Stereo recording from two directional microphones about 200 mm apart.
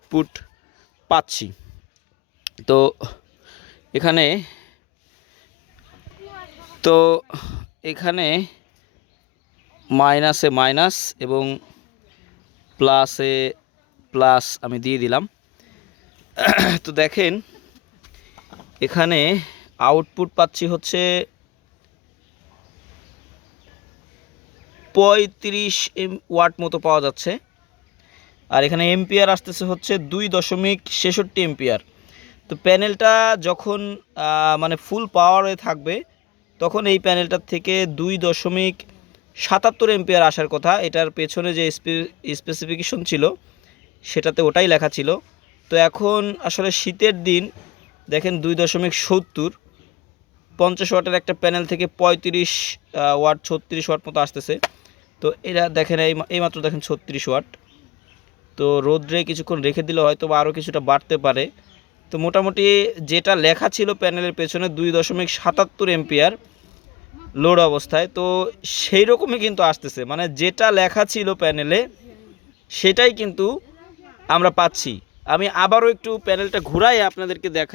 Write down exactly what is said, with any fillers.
Output পাচ্ছি। তো এখানে তো এখানে মাইনাসে মাইনাস এবং প্লাসে প্লাস আমি দিয়ে দিলাম। তো দেখেন এখানে আউটপুট পাচ্ছি হচ্ছে পঁয়ত্রিশ ওয়াট মতো পাওয়া যাচ্ছে, আর এখানে এম্পিয়ার আসতেছে হচ্ছে দুই দশমিক ছেষট্টি এম্পিয়ার। তো প্যানেলটা যখন মানে ফুল পাওয়ারে থাকবে তখন এই প্যানেলটার থেকে দুই দশমিক সাতাত্তর এম্পিয়ার আসার কথা। এটার পেছনে যে স্পেসিফিকেশন ছিল সেটাতে ওটাই লেখা ছিল। তো এখন আসলে শীতের দিন দেখেন দুই দশমিক সত্তর পঞ্চাশ ওয়াটের একটা প্যানেল থেকে পঁয়ত্রিশ ওয়াট ছত্রিশ ওয়াট মতো আসতেছে। তো এরা দেখেন এই এইমাত্র দেখেন ছত্রিশ ওয়াট। তো রোদ্রে কিছুক্ষণ রেখে দিলে হয়তো বা আরও কিছুটা বাড়তে পারে। তো মোটামুটি যেটা লেখা ছিল প্যানেলের পেছনে দুই দশমিক সাতাত্তর এম্পিয়ার লোড অবস্থায়, তো সেই রকমই কিন্তু আসতেছে, মানে যেটা লেখা ছিল প্যানেলে সেটাই কিন্তু আমরা পাচ্ছি। আমি আবারও একটু প্যানেলটা ঘুরাই আপনাদেরকে দেখা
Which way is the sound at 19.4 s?
20° left (ahead or behind).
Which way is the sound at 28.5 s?
5° left (ahead or behind).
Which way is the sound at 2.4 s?
20° left (ahead or behind).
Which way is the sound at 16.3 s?
10° left (ahead or behind).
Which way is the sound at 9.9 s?
15° left (ahead or behind).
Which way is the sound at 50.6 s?
Centre (ahead or behind).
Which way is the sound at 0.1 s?
25° left (ahead or behind).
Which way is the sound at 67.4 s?
Centre (ahead or behind).